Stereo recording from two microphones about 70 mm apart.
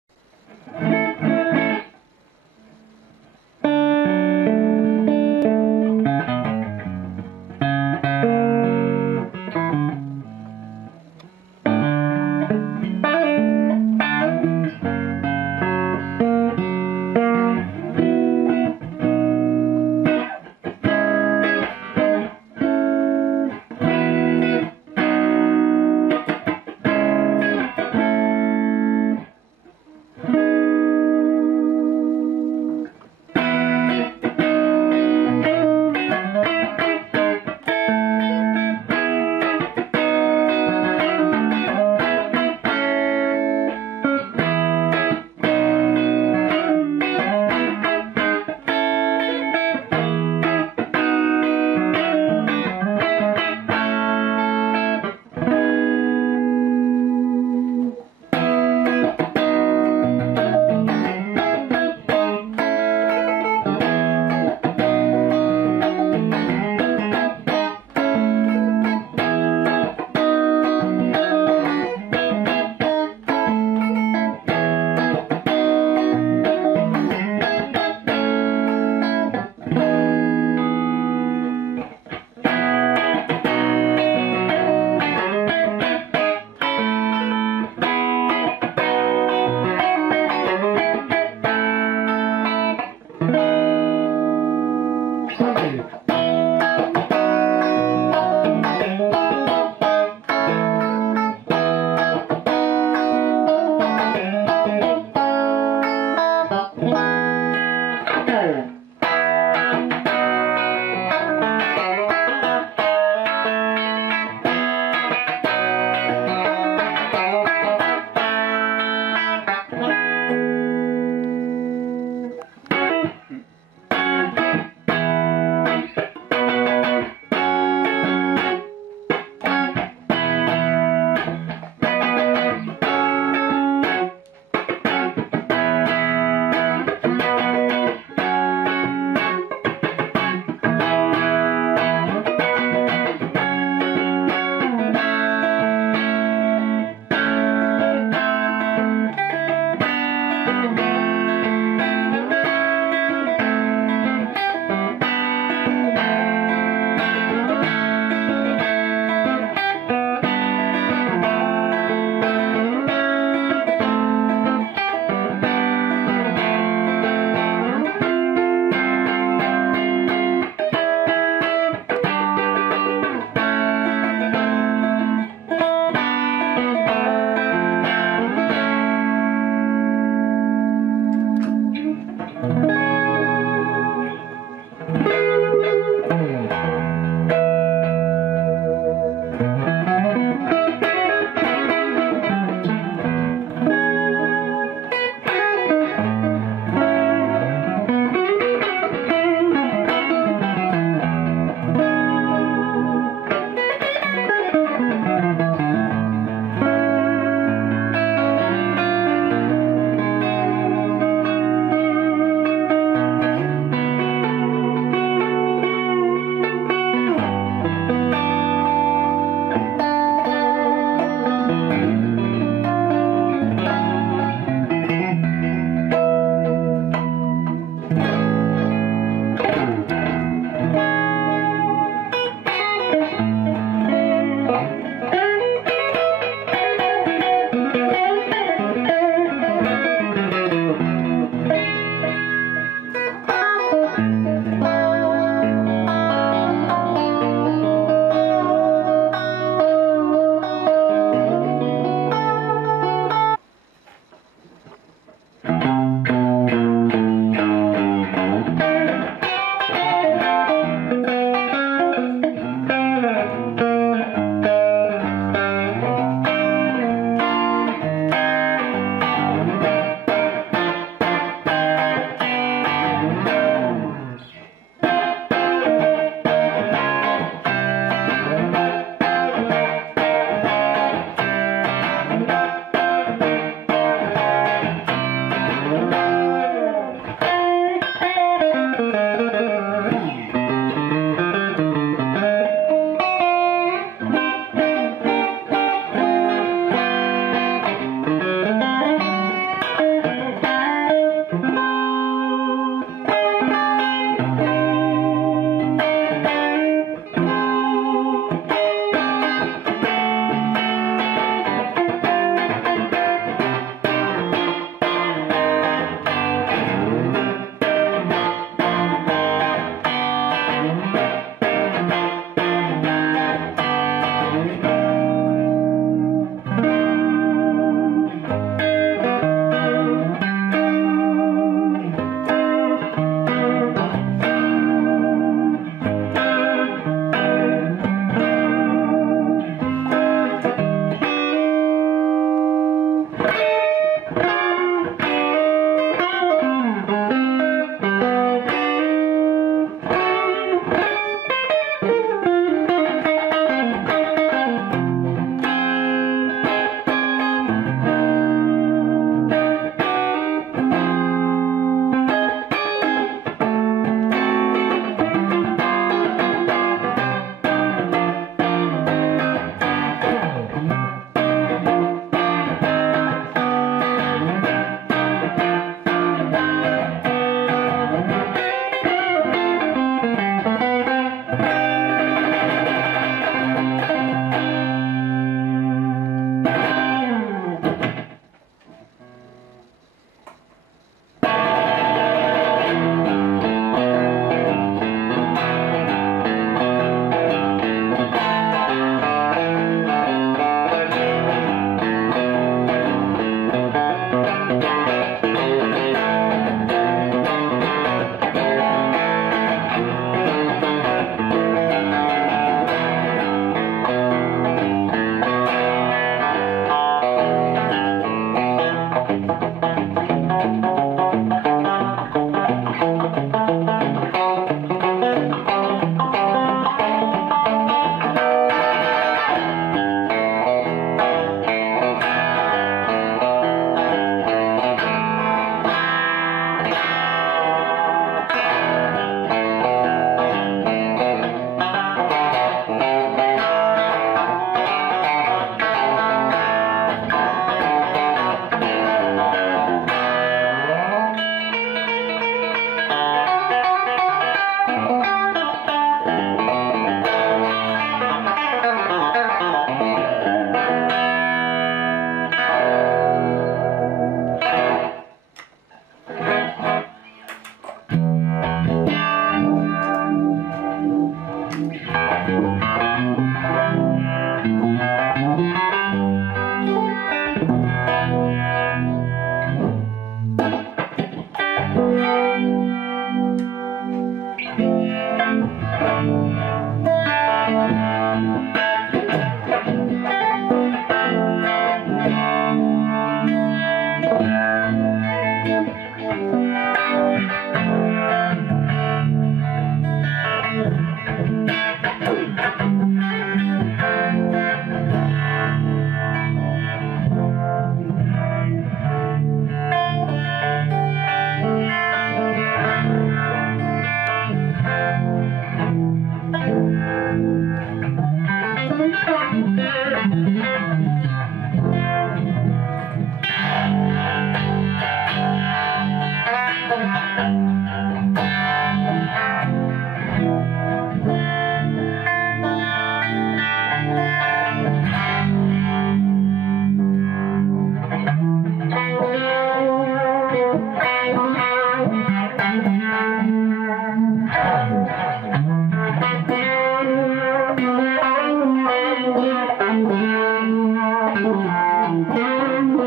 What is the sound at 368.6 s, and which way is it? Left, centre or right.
Music, right.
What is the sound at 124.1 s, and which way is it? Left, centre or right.
Music, right.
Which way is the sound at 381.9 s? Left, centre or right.
Right.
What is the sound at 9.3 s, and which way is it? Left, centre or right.
Music, right.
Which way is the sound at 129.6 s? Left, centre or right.
Right.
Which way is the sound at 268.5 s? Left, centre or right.
Right.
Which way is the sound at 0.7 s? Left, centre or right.
Right.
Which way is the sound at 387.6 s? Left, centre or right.
Right.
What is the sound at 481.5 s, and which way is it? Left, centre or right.
Music, right.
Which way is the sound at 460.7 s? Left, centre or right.
Right.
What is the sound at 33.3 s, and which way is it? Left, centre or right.
Music, right.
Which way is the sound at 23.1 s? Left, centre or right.
Right.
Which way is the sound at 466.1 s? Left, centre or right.
Right.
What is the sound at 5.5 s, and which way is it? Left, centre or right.
Music, right.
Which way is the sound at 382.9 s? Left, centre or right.
Right.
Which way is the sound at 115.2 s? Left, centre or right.
Right.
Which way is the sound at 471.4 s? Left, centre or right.
Right.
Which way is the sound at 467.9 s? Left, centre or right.
Right.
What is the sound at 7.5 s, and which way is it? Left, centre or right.
Music, right.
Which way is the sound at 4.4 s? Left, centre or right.
Right.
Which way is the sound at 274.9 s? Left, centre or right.
Left.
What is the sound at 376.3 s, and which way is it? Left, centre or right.
Music, right.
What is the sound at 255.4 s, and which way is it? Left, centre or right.
Music, right.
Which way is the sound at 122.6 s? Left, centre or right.
Right.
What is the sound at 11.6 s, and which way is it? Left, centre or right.
Music, right.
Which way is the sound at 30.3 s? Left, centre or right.
Right.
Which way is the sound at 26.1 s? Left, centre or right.
Right.